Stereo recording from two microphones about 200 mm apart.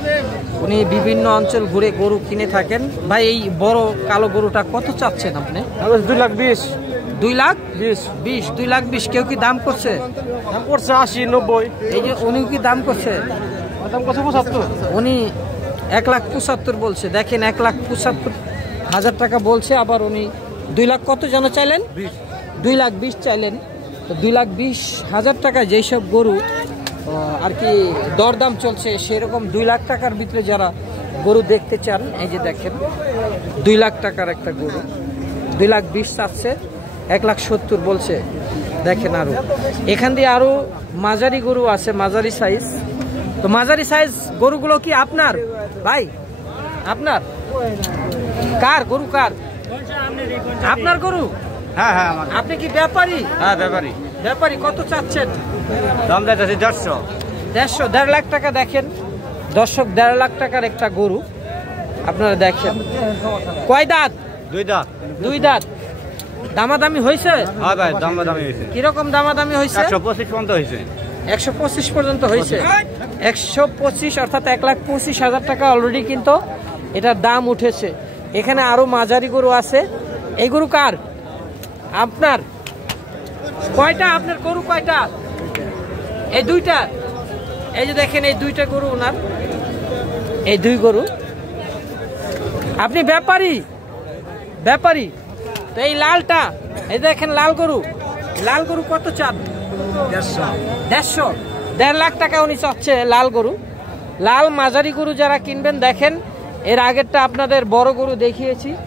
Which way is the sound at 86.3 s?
5° right (ahead or behind).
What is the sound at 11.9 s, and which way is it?
Speech, 10° left (ahead or behind).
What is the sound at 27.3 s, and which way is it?
Speech, 20° left (ahead or behind).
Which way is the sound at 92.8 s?
10° right (ahead or behind).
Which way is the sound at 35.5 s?
10° left (ahead or behind).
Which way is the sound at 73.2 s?
5° right (ahead or behind).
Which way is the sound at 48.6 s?
5° right (ahead or behind).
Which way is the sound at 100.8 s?
10° right (ahead or behind).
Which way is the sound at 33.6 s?
5° left (ahead or behind).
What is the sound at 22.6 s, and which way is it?
Speech, 20° left (ahead or behind).